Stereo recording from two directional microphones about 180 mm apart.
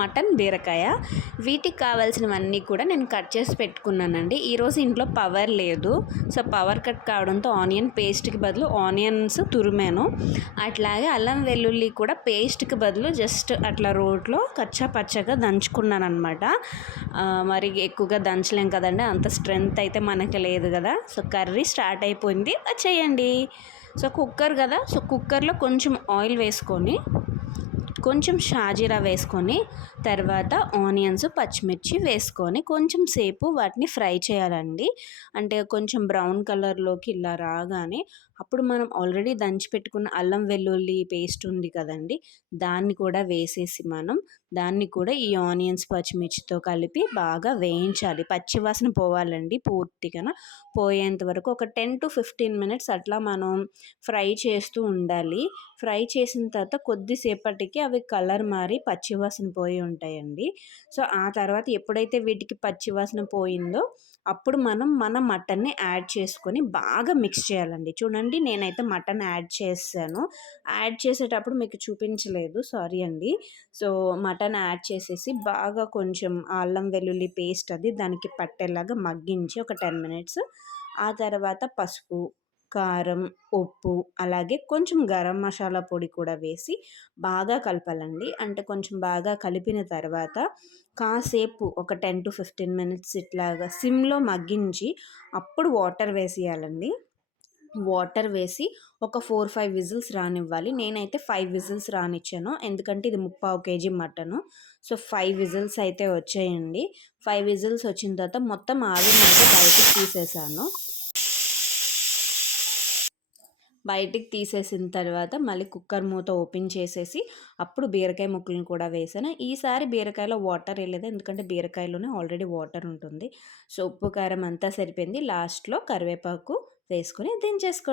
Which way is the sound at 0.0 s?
50° left (ahead or behind).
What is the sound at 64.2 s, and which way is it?
Speech, 40° left (ahead or behind).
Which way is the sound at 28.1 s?
50° left (ahead or behind).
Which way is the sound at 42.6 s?
50° left (ahead or behind).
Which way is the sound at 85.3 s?
35° left (ahead or behind).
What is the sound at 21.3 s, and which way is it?
Speech, 55° left (ahead or behind).